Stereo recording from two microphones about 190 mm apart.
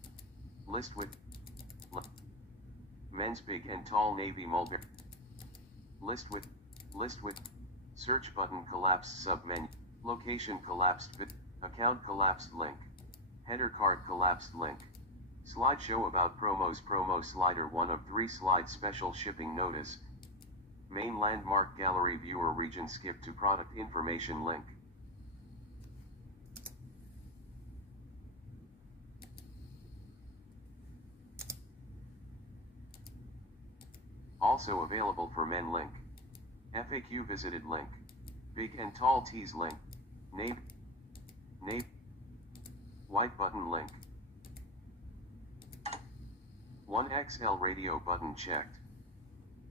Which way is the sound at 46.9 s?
35° right (ahead or behind).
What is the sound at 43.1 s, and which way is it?
Speech, 35° right (ahead or behind).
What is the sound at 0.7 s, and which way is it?
Speech, 35° right (ahead or behind).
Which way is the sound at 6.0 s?
35° right (ahead or behind).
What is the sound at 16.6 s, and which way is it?
Speech, 35° right (ahead or behind).